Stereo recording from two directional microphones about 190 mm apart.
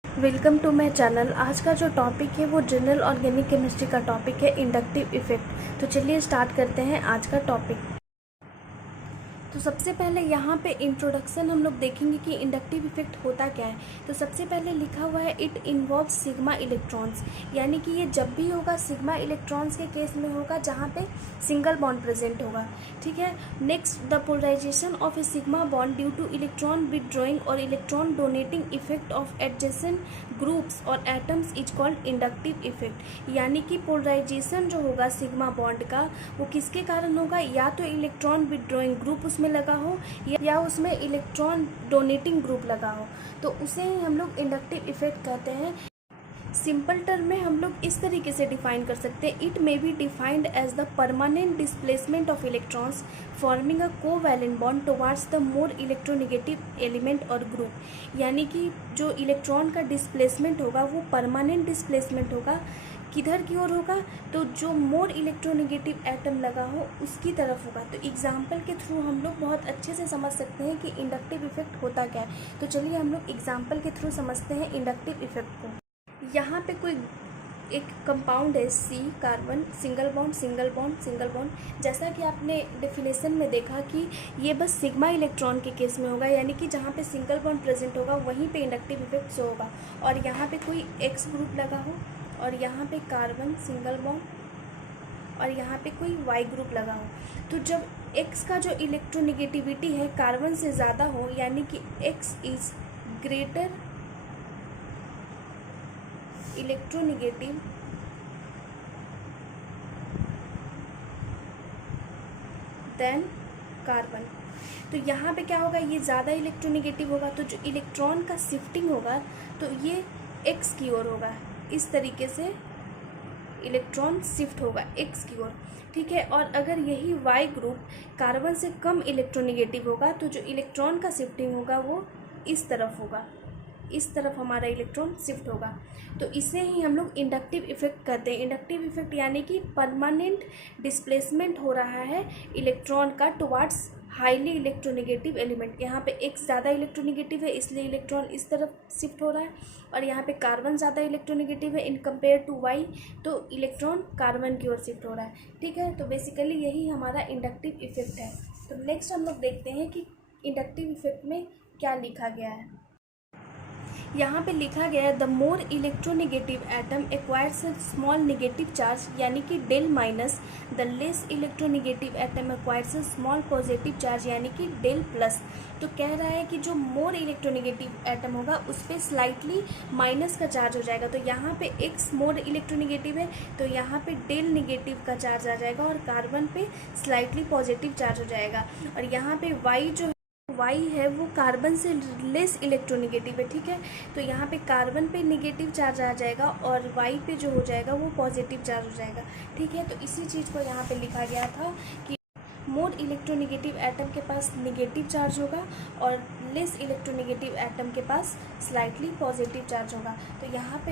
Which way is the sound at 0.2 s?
5° right (ahead or behind).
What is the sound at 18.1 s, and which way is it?
A woman's voice, 25° right (ahead or behind).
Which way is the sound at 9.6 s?
25° right (ahead or behind).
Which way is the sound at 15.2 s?
30° right (ahead or behind).